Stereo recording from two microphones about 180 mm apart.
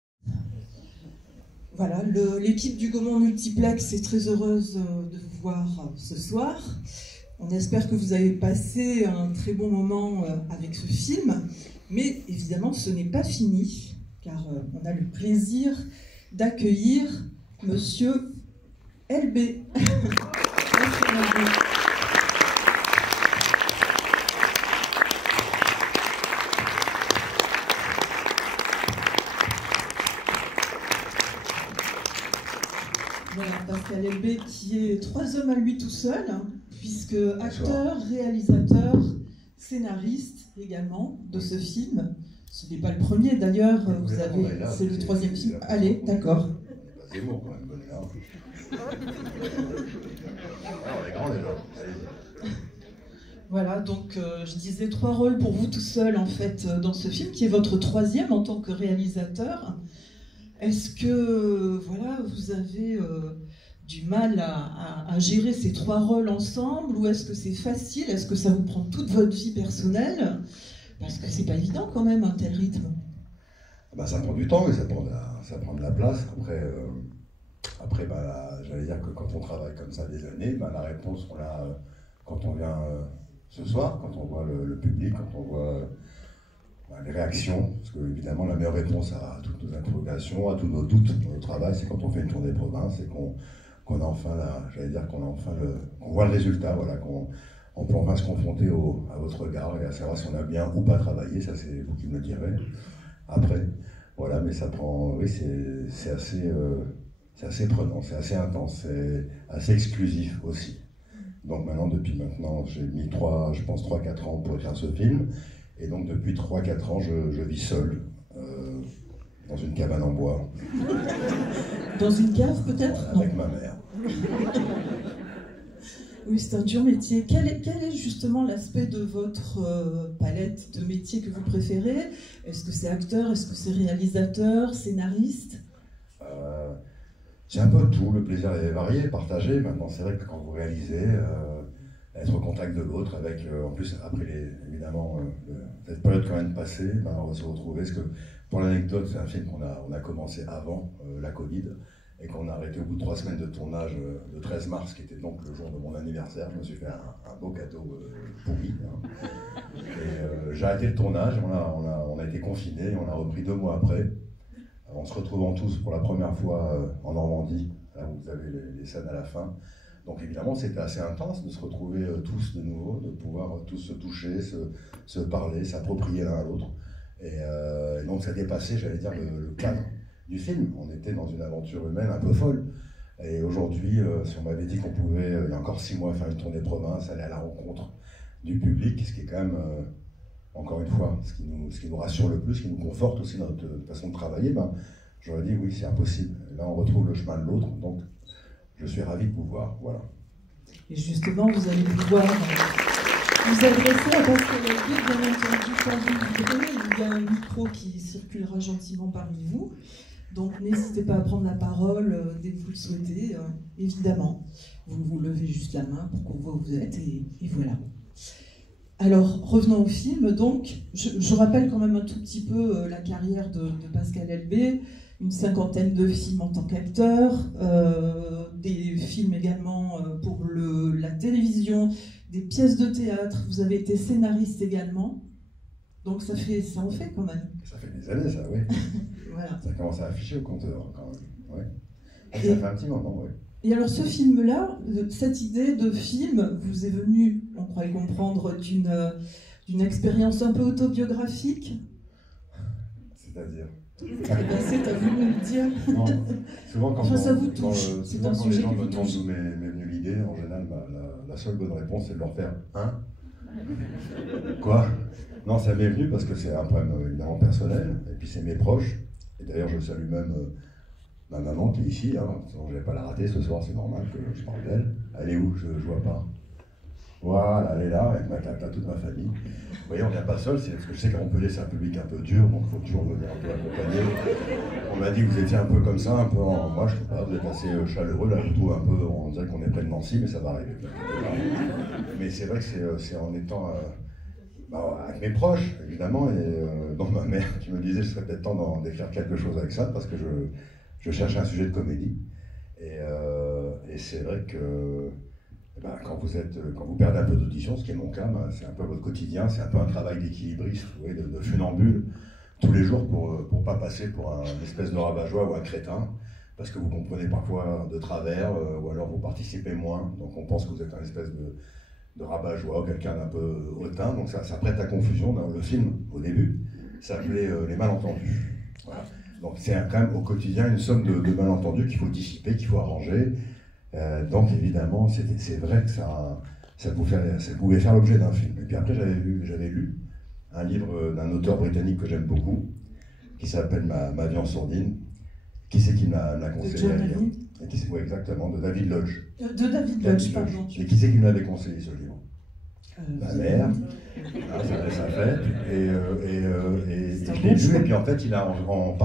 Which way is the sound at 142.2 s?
Centre (ahead or behind).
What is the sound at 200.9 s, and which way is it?
Speech, centre (ahead or behind).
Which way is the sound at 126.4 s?
Centre (ahead or behind).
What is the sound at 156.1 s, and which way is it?
Speech, centre (ahead or behind).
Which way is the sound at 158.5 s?
Centre (ahead or behind).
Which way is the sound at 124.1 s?
Centre (ahead or behind).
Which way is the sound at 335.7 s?
Centre (ahead or behind).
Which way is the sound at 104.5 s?
Centre (ahead or behind).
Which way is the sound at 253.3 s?
Centre (ahead or behind).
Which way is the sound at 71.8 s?
Centre (ahead or behind).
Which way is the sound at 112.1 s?
Centre (ahead or behind).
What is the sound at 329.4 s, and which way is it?
A man's voice, centre (ahead or behind).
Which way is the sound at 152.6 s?
Centre (ahead or behind).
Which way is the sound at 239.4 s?
Centre (ahead or behind).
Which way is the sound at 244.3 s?
Centre (ahead or behind).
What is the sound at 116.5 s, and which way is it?
Speech, centre (ahead or behind).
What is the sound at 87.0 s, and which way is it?
Speech, centre (ahead or behind).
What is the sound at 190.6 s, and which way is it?
Speech, centre (ahead or behind).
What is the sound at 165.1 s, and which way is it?
Speech, centre (ahead or behind).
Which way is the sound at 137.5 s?
Centre (ahead or behind).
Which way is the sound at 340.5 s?
Centre (ahead or behind).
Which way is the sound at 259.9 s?
Centre (ahead or behind).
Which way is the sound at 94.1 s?
Centre (ahead or behind).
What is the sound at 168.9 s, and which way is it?
Speech, centre (ahead or behind).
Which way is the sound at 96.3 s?
Centre (ahead or behind).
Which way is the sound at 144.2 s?
Centre (ahead or behind).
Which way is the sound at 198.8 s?
Centre (ahead or behind).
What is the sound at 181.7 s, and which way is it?
Speech, centre (ahead or behind).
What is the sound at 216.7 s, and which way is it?
A man's voice, centre (ahead or behind).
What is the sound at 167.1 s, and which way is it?
Speech, centre (ahead or behind).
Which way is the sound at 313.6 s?
Centre (ahead or behind).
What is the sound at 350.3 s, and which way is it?
A man's voice, centre (ahead or behind).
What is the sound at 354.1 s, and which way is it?
A man's voice, centre (ahead or behind).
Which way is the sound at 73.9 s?
Centre (ahead or behind).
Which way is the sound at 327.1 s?
Centre (ahead or behind).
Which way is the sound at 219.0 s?
Centre (ahead or behind).